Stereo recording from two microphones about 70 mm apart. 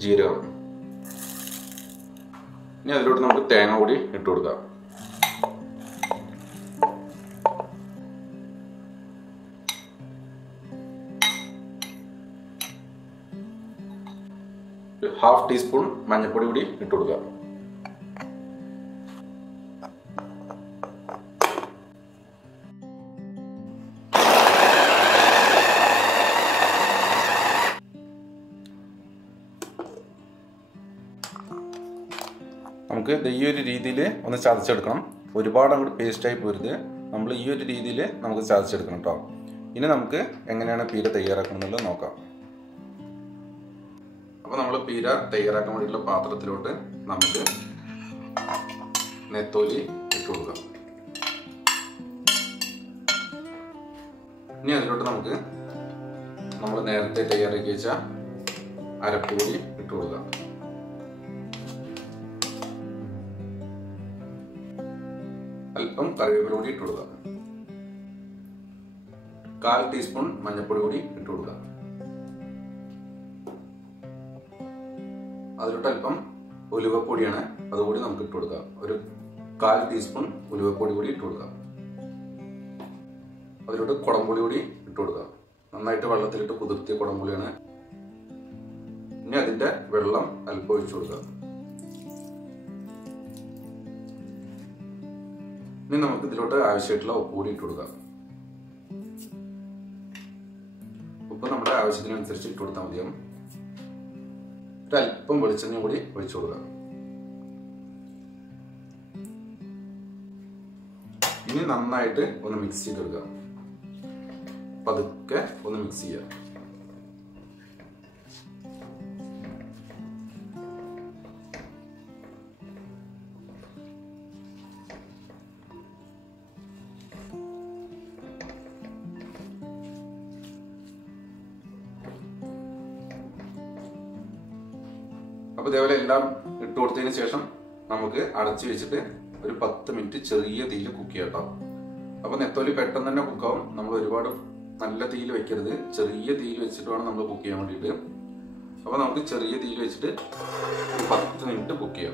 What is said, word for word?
ജീരകം. ഇനി അതിലോട്ട് നമുക്ക് തേങ്ങ കൂടി ഇട്ട് കൊടുക്കാം. ഹാഫ് ടീസ്പൂൺ മഞ്ഞൾപ്പൊടി കൂടി ഇട്ട് കൊടുക്കാം. നമുക്ക് ഈ ഒരു രീതിയിൽ ഒന്ന് ചതച്ചെടുക്കണം. ഒരുപാട് അങ്ങോട്ട് പേസ്റ്റായി പോരുത്. നമ്മൾ ഈ ഒരു രീതിയിൽ നമുക്ക് ചതച്ചെടുക്കണം കേട്ടോ. ഇനി നമുക്ക് എങ്ങനെയാണ് പീര തയ്യാറാക്കണമെന്നുള്ളത് നോക്കാം. അപ്പോൾ നമ്മൾ പീര തയ്യാറാക്കാൻ വേണ്ടിയിട്ടുള്ള പാത്രത്തിലോട്ട് നമുക്ക് നെത്തോലി ഇട്ട് കൊടുക്കാം. ഇനി അതിലോട്ട് നമുക്ക് നമ്മൾ നേരത്തെ തയ്യാറാക്കി വെച്ച അരപ്പ് കൂടി ഇട്ട് കൊടുക്കാം. അല്പം കറിവേപ്പില കൂടി ഇട്ട് കൊടുക്കുക. കാൽ ടീസ്പൂൺ മഞ്ഞൾപ്പൊടി കൂടി ഇട്ട് കൊടുക്കുക. അതിലോട്ട് അല്പം ഉലുവപ്പൊടിയാണ്, അതുകൂടി നമുക്ക് ഇട്ട് കൊടുക്കുക. ഒരു കാൽ ടീസ്പൂൺ ഉലുവപ്പൊടി കൂടി ഇട്ട് കൊടുക്കുക. അതിലോട്ട് കുടംപുളി കൂടി ഇട്ട് കൊടുക്കുക. നന്നായിട്ട് വെള്ളത്തിലിട്ട് കുതിർത്തിയ കുടംപുളിയാണ്. ഇനി അതിന്റെ വെള്ളം അല്പം ഒഴിച്ചു കൊടുക്കുക. ഇനി നമുക്ക് ഇതിലോട്ട് ആവശ്യമായിട്ടുള്ള ഉപ്പ് കൂടി ഇട്ട് കൊടുക്കാം. ഉപ്പ് നമ്മുടെ ആവശ്യത്തിനനുസരിച്ച് ഇട്ട് കൊടുത്താൽ മതിയാവും. ഒരല്പം വെളിച്ചെണ്ണ കൂടി ഒഴിച്ചു കൊടുക്കാം. ഇനി നന്നായിട്ട് ഒന്ന് മിക്സ് ചെയ്തെടുക്കുക. പതുക്കെ ഒന്ന് മിക്സ് ചെയ്യുക. അപ്പോൾ ഇതേപോലെ എല്ലാം ഇട്ട് കൊടുത്തതിന് ശേഷം നമുക്ക് അടച്ചു വെച്ചിട്ട് ഒരു പത്ത് മിനിറ്റ് ചെറിയ തീയിൽ കുക്ക് ചെയ്യാം കേട്ടോ. അപ്പോൾ നെത്തോലി പെട്ടെന്ന് തന്നെ കുക്കാവും. നമ്മൾ ഒരുപാട് നല്ല തീയിൽ വെക്കരുത്. ചെറിയ തീയിൽ വെച്ചിട്ട് വേണം നമ്മൾ കുക്ക് ചെയ്യാൻ വേണ്ടിയിട്ട്. അപ്പോൾ നമുക്ക് ചെറിയ തീയിൽ വെച്ചിട്ട് ഒരു പത്ത് മിനിറ്റ് കുക്ക് ചെയ്യാം.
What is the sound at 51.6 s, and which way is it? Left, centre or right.
Music, centre.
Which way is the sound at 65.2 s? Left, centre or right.
Centre.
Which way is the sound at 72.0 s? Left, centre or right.
Centre.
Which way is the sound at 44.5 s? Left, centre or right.
Centre.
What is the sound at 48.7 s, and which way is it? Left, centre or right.
Cutlery, centre.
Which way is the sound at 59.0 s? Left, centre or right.
Centre.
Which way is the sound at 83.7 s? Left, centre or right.
Right.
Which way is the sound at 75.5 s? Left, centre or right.
Right.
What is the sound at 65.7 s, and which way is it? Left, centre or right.
Speech, right.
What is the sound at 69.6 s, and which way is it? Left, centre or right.
Speech, right.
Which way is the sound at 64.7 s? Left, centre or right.
Centre.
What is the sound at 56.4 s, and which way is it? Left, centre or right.
A man's voice, centre.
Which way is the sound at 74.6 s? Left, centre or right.
Centre.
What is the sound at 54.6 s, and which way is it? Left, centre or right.
Speech, right.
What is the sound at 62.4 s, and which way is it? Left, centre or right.
Music, centre.